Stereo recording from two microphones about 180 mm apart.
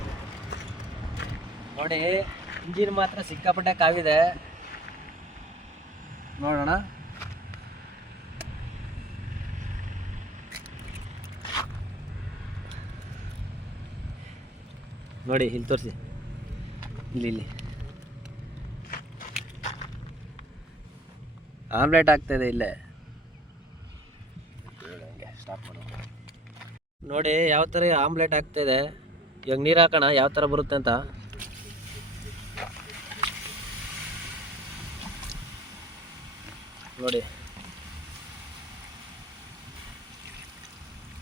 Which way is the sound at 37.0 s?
30° right (ahead or behind).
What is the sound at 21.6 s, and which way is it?
Speech, 10° right (ahead or behind).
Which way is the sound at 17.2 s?
40° right (ahead or behind).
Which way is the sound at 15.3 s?
45° right (ahead or behind).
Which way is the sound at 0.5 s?
70° left (ahead or behind).